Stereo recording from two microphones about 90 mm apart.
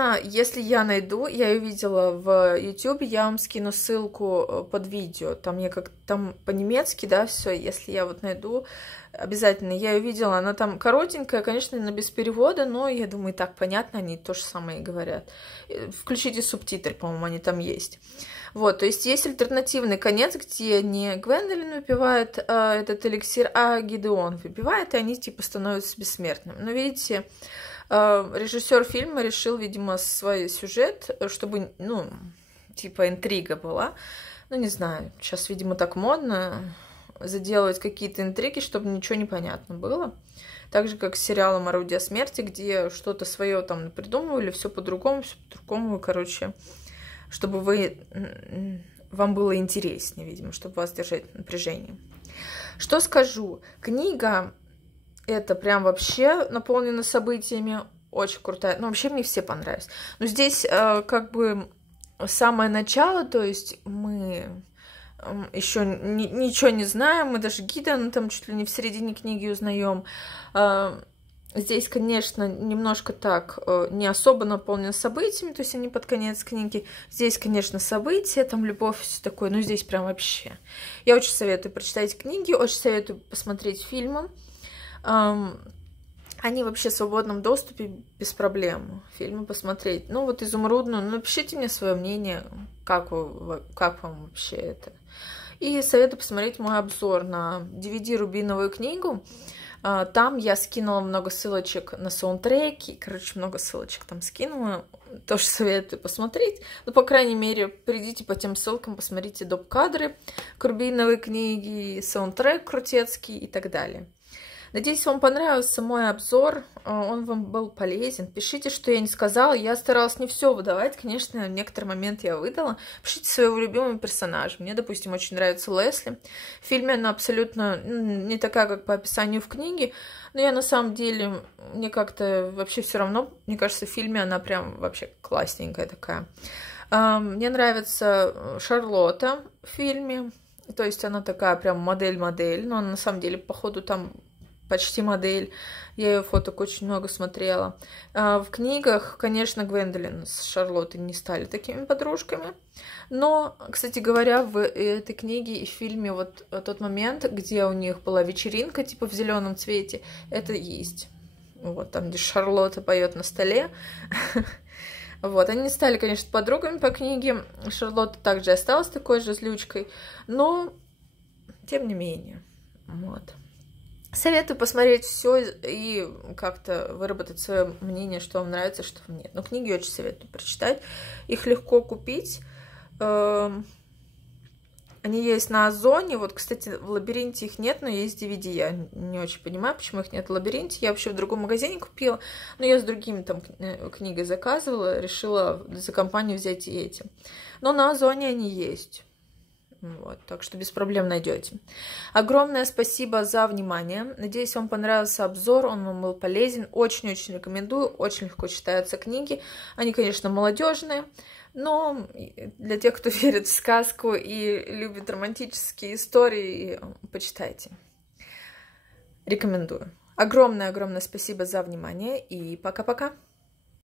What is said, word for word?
Если я найду, я ее видела в YouTube, я вам скину ссылку под видео. Там я как там по-немецки, да, все. Если я вот найду, обязательно. Я ее видела, она там коротенькая, конечно, она без перевода, но я думаю, и так понятно, они то же самое и говорят. Включите субтитры, по-моему, они там есть. Вот, то есть есть альтернативный конец, где не Гвендолин выпивает э, этот эликсир, а Гидеон выпивает, и они типа становятся бессмертными. Но видите, э, режиссер фильма решил, видимо, свой сюжет, чтобы, ну, типа интрига была. Ну, не знаю, сейчас, видимо, так модно заделывать какие-то интриги, чтобы ничего не понятно было. Так же, как с сериалом «Орудие смерти», где что-то свое там придумывали, все по-другому, все по-другому, короче... чтобы вы, вам было интереснее, видимо, чтобы вас держать в напряжении. Что скажу? Книга это прям вообще наполнена событиями, очень крутая. Ну, вообще мне все понравились. Но здесь э, как бы самое начало, то есть мы э, еще ни, ничего не знаем, мы даже Гидеона там чуть ли не в середине книги узнаем. Э, Здесь, конечно, немножко так, не особо наполнено событиями, то есть они под конец книги. Здесь, конечно, события, там любовь, все такое, но здесь прям вообще. Я очень советую прочитать книги, очень советую посмотреть фильмы. Они вообще в свободном доступе без проблем. Фильмы посмотреть. Ну вот «Изумрудную», ну, напишите мне свое мнение, как, вы, как вам вообще это. И советую посмотреть мой обзор на ди ви ди «Рубиновую книгу». Там я скинула много ссылочек на саундтреки, короче, много ссылочек там скинула, тоже советую посмотреть. Ну, по крайней мере, придите по тем ссылкам, посмотрите доп. Кадры к Рубиновой книге, саундтрек крутецкий и так далее. Надеюсь, вам понравился мой обзор, он вам был полезен. Пишите, что я не сказала, я старалась не все выдавать, конечно, в некоторый момент я выдала. Пишите своего любимого персонажа. Мне, допустим, очень нравится Лесли. В фильме она абсолютно не такая, как по описанию в книге, но я на самом деле, мне как-то вообще все равно, мне кажется, в фильме она прям вообще классненькая такая. Мне нравится Шарлотта в фильме, то есть она такая прям модель-модель, но она на самом деле, походу, там... почти модель. Я ее фоток очень много смотрела. В книгах, конечно, Гвендолин с Шарлоттой не стали такими подружками. Но, кстати говоря, в этой книге и в фильме вот тот момент, где у них была вечеринка, типа в зеленом цвете, это есть. Вот там, где Шарлотта поет на столе. Вот, они не стали, конечно, подругами по книге. Шарлотта также осталась такой же злючкой. Но, тем не менее, вот. Советую посмотреть все и как-то выработать свое мнение, что вам нравится, что вам нет. Но книги очень советую прочитать. Их легко купить. Они есть на Озоне. Вот, кстати, в Лабиринте их нет, но есть ди ви ди. Я не очень понимаю, почему их нет в Лабиринте. Я вообще в другом магазине купила. Но я с другими там книгой заказывала. Решила за компанию взять и эти. Но на Озоне они есть. Вот, так что без проблем найдете. Огромное спасибо за внимание. Надеюсь, вам понравился обзор, он вам был полезен. Очень-очень рекомендую, очень легко читаются книги. Они, конечно, молодежные, но для тех, кто верит в сказку и любит романтические истории, почитайте. Рекомендую. Огромное-огромное спасибо за внимание и пока-пока.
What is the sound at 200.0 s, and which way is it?
Speech, 35° left (ahead or behind).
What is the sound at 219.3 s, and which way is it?
A woman's voice, 45° left (ahead or behind).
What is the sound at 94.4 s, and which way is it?
A woman's voice, 55° left (ahead or behind).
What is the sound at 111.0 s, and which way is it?
A woman's voice, 35° left (ahead or behind).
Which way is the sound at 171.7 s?
25° left (ahead or behind).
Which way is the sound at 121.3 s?
35° left (ahead or behind).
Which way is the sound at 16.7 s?
45° left (ahead or behind).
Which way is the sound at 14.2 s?
45° left (ahead or behind).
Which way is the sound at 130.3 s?
60° left (ahead or behind).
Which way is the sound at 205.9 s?
25° left (ahead or behind).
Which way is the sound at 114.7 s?
55° left (ahead or behind).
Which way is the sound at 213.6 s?
15° left (ahead or behind).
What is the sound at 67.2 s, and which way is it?
Speech, 25° left (ahead or behind).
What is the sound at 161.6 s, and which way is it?
A woman's voice, 40° left (ahead or behind).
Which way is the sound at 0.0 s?
45° left (ahead or behind).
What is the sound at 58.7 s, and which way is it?
Speech, 35° left (ahead or behind).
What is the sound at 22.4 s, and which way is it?
Speech, 40° left (ahead or behind).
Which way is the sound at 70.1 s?
50° left (ahead or behind).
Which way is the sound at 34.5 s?
45° left (ahead or behind).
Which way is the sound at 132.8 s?
30° left (ahead or behind).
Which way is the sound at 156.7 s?
45° left (ahead or behind).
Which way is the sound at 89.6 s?
45° left (ahead or behind).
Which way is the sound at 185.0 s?
35° left (ahead or behind).